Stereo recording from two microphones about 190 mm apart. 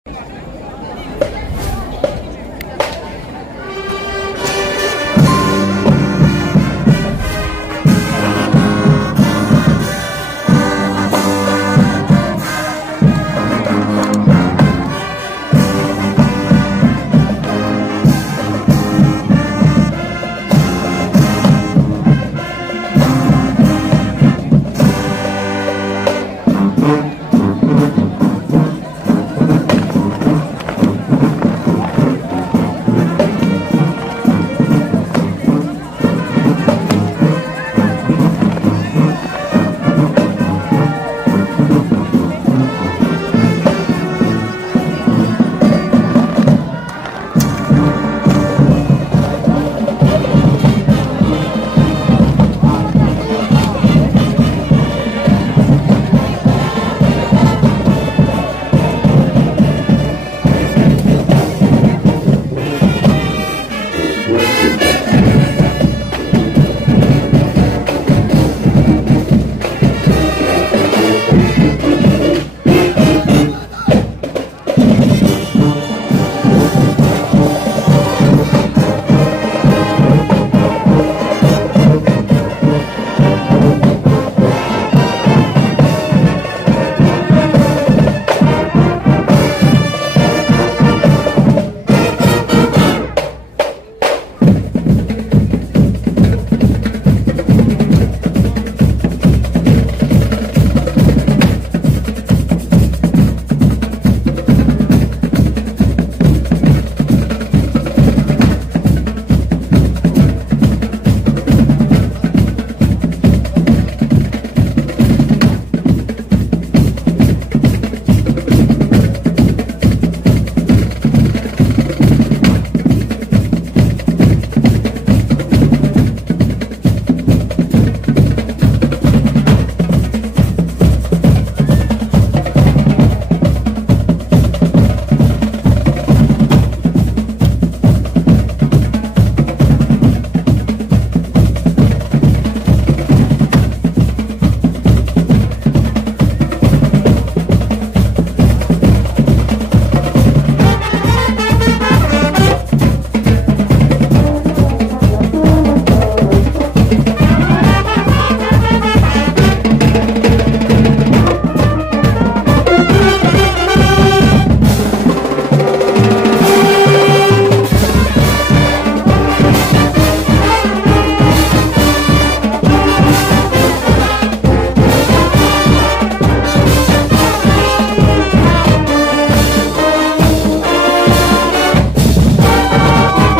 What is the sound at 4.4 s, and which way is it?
Music, 20° right (ahead or behind).